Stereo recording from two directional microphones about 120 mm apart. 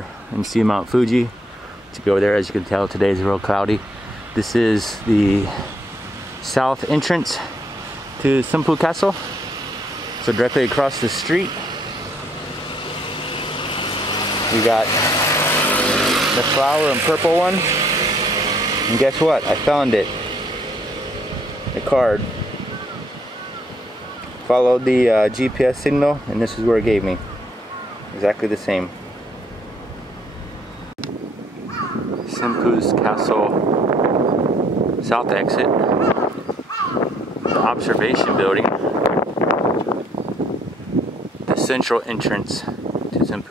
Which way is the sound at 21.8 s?
5° right (ahead or behind).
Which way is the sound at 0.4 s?
Centre (ahead or behind).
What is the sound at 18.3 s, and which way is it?
Vehicle, 30° right (ahead or behind).